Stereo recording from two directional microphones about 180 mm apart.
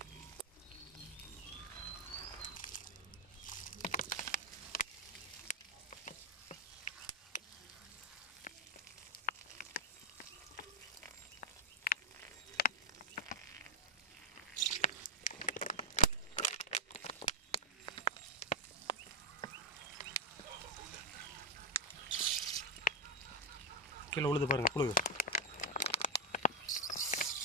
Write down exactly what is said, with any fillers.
கீழே உழுது பாருங்கள் புழுகு.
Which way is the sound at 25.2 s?
40° left (ahead or behind).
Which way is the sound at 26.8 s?
45° left (ahead or behind).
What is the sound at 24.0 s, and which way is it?
Speech, 20° left (ahead or behind).